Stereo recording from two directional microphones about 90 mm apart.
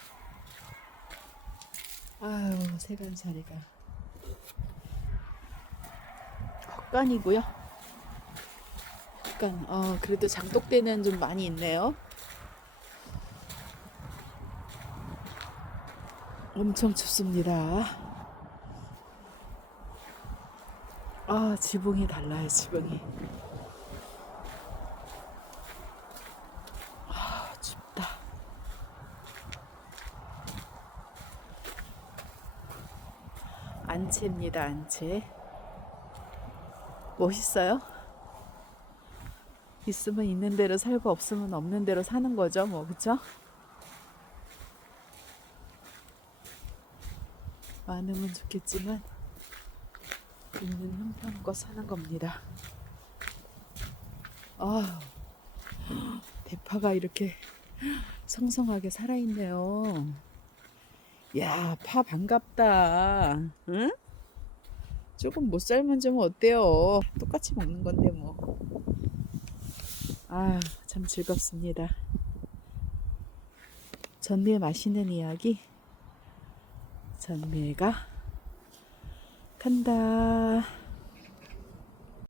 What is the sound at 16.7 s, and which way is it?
Speech, 55° left (ahead or behind).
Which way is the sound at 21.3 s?
30° left (ahead or behind).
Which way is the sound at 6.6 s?
40° left (ahead or behind).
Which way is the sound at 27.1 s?
60° left (ahead or behind).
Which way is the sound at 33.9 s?
20° left (ahead or behind).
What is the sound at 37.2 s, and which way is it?
A woman's voice, 25° left (ahead or behind).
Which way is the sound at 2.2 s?
45° left (ahead or behind).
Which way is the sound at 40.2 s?
30° left (ahead or behind).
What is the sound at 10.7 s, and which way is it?
Speech, 65° left (ahead or behind).